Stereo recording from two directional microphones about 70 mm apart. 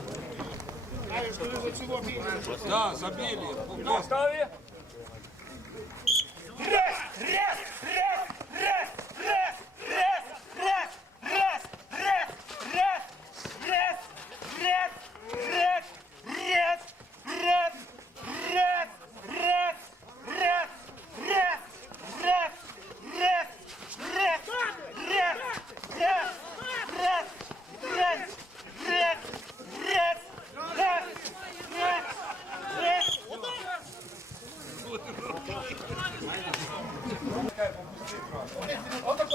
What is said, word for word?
Да, забили. Готові? Раз, раз, раз, раз, раз, раз, раз, раз, раз, раз, раз, раз, раз, раз, раз, раз, раз, раз, раз, раз, раз, раз, раз, раз, раз, раз, раз, раз, раз, раз, раз.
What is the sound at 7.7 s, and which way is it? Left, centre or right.
Basketball bounce, right.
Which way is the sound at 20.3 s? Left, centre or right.
Right.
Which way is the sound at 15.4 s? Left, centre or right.
Centre.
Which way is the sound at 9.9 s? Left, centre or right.
Centre.